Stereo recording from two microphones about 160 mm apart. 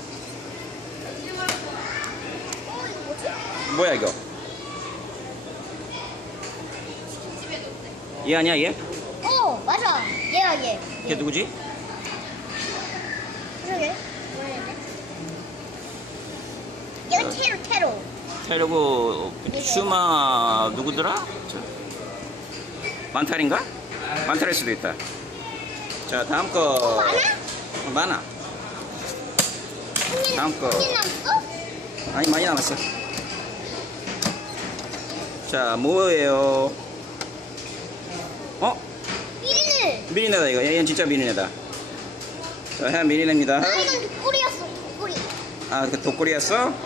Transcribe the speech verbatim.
뭐야 이거? 얘 아니야 얘? 어 맞아 얘야 얘. 걔 누구지? 그러게 모르겠네. 얘가 어. 테로 테로. 테로고 슈마 누구더라? 만탈인가? 만탈일 수도 있다. 자 다음 거. 어, 많아? 어, 많아. 다음 거. 많이 남았어? 아니 많이 남았어. 자 뭐예요? 어? 미리네. 미리네다 이거. 얘는 진짜 미리네다. 자 미리네입니다. 아 이건 독꼬리였어 독꼬리. 아 그 독꼬리였어?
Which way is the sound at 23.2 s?
10° right (ahead or behind).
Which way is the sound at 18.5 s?
35° right (ahead or behind).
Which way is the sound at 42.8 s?
15° right (ahead or behind).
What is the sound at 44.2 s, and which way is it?
Children playing, 30° right (ahead or behind).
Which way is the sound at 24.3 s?
10° right (ahead or behind).